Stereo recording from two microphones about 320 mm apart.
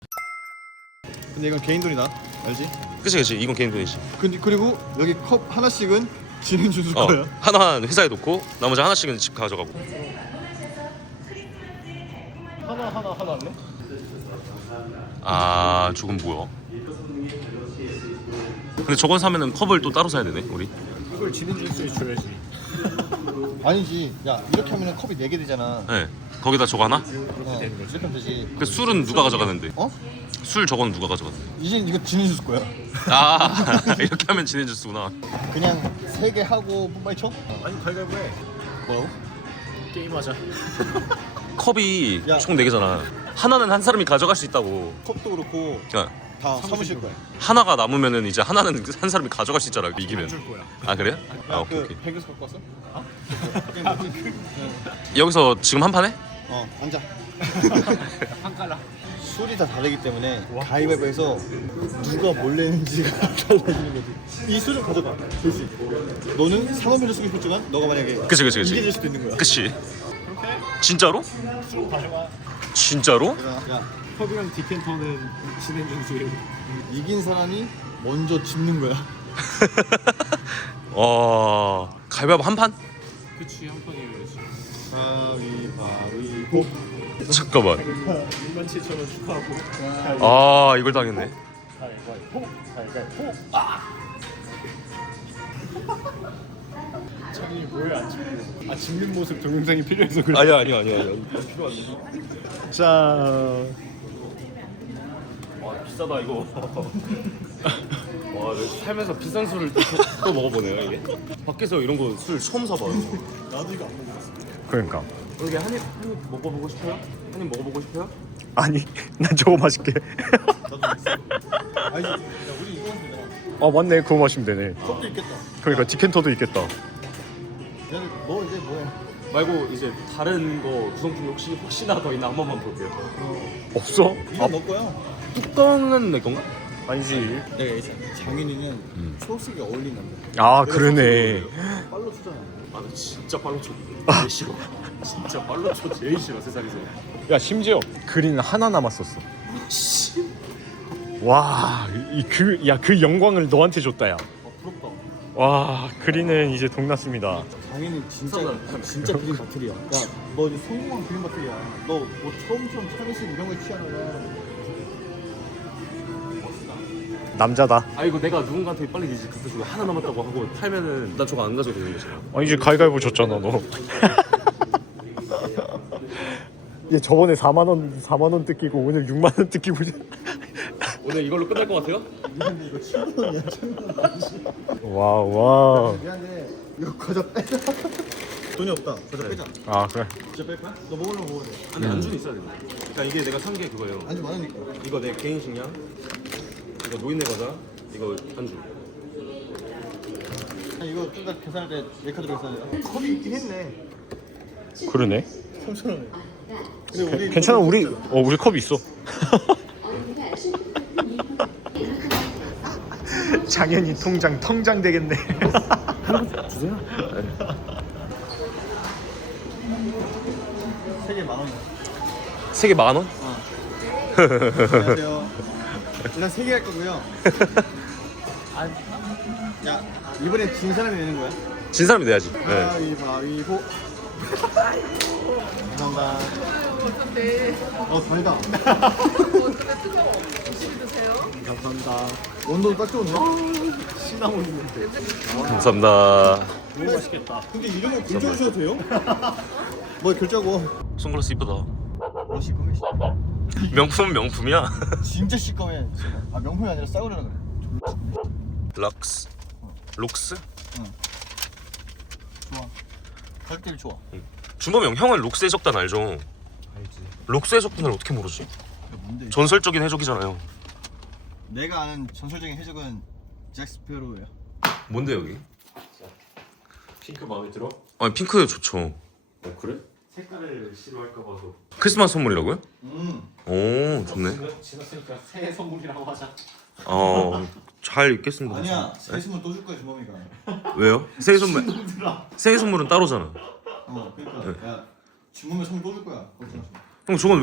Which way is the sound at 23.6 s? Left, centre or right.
Centre.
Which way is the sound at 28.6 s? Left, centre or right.
Centre.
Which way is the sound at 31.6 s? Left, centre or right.
Centre.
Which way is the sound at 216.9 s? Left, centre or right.
Centre.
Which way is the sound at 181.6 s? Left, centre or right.
Right.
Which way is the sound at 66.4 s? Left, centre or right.
Centre.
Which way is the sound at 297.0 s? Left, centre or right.
Centre.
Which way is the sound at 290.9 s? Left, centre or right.
Centre.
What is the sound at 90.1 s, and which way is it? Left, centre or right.
Speech, centre.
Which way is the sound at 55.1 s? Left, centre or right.
Centre.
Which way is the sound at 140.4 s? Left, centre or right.
Centre.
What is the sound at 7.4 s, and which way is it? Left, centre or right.
Speech, centre.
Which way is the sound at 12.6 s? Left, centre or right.
Centre.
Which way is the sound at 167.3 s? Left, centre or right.
Centre.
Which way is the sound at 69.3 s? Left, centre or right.
Centre.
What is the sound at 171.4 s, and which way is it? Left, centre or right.
A man's voice, centre.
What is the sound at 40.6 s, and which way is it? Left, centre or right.
Speech, centre.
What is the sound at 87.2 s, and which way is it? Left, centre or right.
Speech, centre.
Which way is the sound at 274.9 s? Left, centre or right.
Centre.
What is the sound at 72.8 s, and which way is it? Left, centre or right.
Speech, centre.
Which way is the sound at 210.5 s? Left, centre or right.
Centre.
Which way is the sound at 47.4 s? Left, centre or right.
Centre.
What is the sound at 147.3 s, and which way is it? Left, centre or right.
Speech, right.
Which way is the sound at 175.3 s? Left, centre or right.
Centre.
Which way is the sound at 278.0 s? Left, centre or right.
Centre.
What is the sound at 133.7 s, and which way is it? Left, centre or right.
A man's voice, centre.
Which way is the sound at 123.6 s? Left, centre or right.
Centre.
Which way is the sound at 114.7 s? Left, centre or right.
Centre.